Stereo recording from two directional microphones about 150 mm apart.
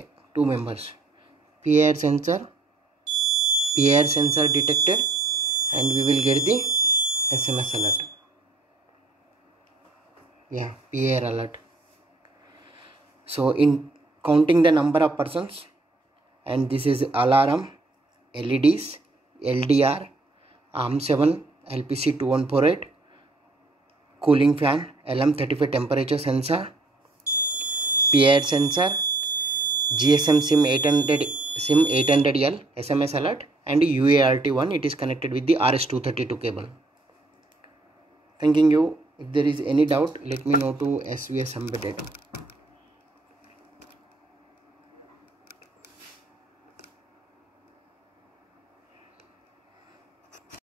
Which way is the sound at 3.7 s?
45° right (ahead or behind).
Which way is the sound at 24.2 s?
35° right (ahead or behind).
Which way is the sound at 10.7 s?
45° right (ahead or behind).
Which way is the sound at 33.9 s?
35° right (ahead or behind).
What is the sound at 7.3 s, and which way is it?
Speech, 55° right (ahead or behind).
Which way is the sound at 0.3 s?
40° right (ahead or behind).